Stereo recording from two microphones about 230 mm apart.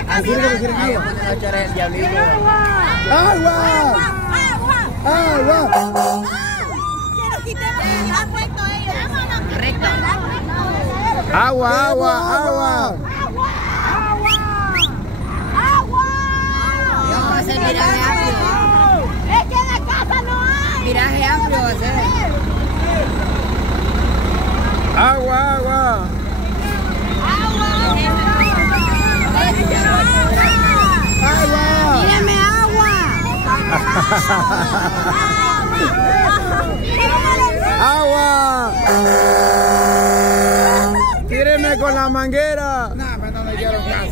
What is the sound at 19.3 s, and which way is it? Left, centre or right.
Vehicle, left.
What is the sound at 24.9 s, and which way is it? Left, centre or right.
Vehicle, centre.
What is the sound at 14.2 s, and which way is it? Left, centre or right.
Cat, right.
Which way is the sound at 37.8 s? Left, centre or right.
Right.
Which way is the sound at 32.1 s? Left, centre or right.
Right.